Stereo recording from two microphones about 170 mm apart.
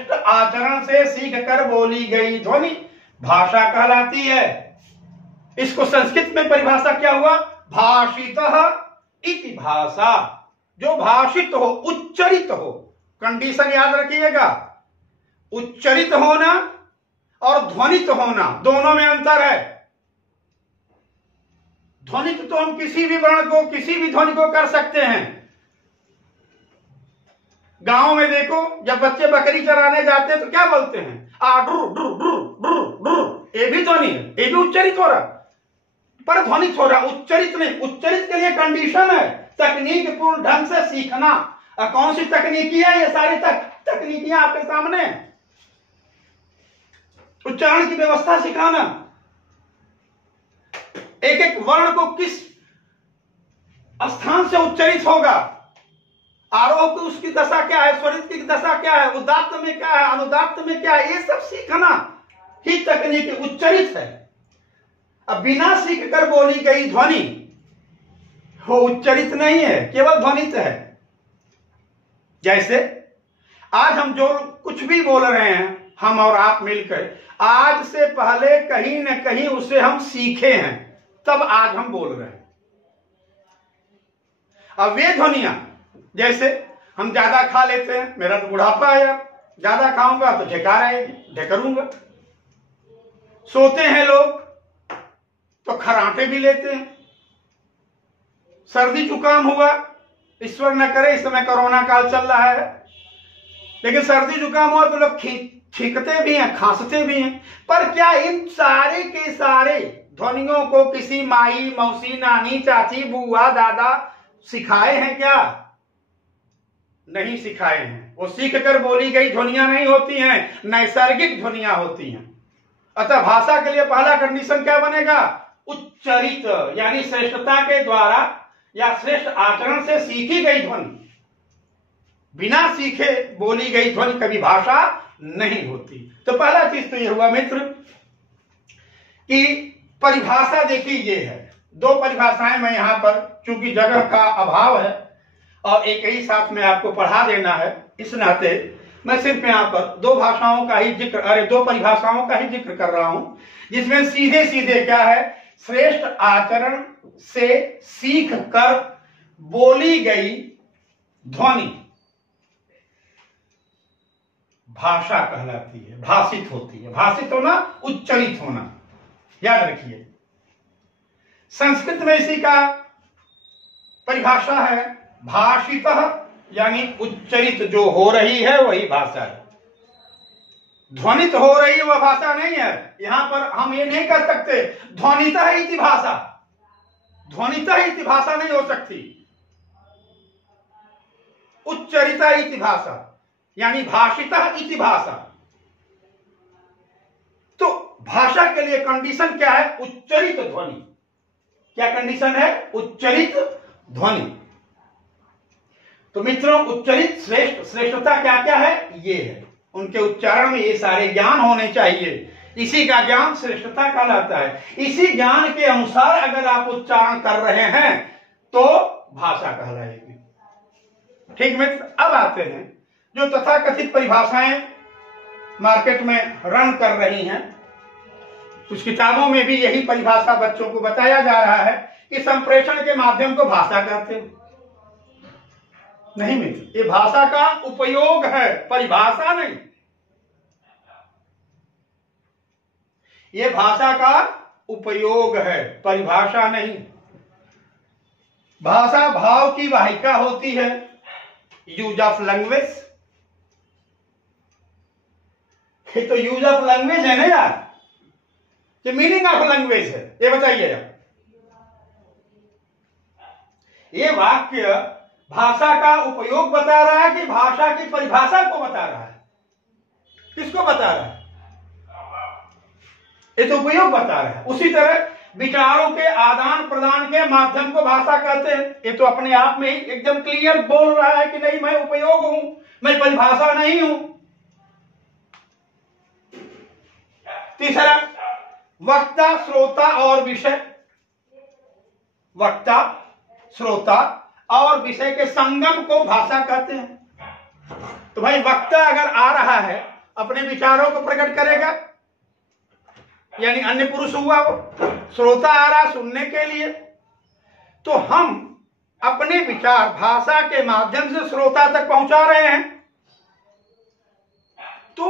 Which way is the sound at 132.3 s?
5° right (ahead or behind).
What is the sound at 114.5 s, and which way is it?
A man's voice, 15° right (ahead or behind).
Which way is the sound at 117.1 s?
5° right (ahead or behind).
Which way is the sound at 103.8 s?
10° right (ahead or behind).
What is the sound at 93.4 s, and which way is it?
A man's voice, 10° right (ahead or behind).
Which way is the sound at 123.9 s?
5° right (ahead or behind).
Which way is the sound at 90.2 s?
10° right (ahead or behind).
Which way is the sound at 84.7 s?
10° right (ahead or behind).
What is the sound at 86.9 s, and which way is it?
A man's voice, 10° right (ahead or behind).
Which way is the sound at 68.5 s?
10° right (ahead or behind).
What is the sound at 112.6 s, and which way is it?
A man's voice, 5° right (ahead or behind).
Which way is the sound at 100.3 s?
5° right (ahead or behind).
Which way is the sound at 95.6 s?
5° right (ahead or behind).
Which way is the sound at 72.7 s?
5° right (ahead or behind).